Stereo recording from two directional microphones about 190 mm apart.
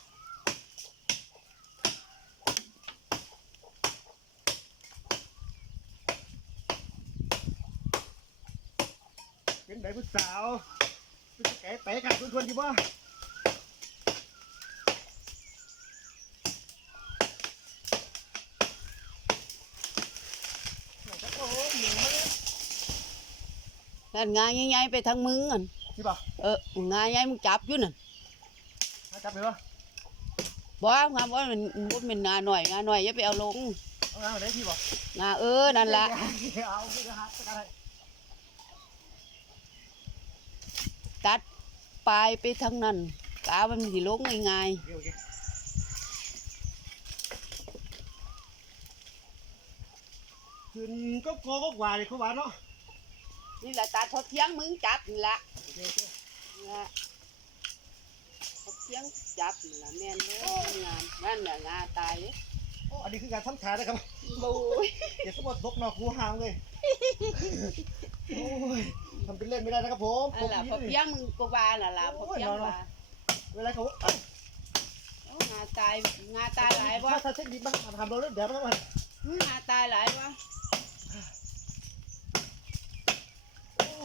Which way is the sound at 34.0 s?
15° left (ahead or behind).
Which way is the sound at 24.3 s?
30° left (ahead or behind).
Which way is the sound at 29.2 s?
15° left (ahead or behind).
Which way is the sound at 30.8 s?
35° left (ahead or behind).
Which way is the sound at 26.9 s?
35° left (ahead or behind).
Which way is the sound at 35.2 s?
35° left (ahead or behind).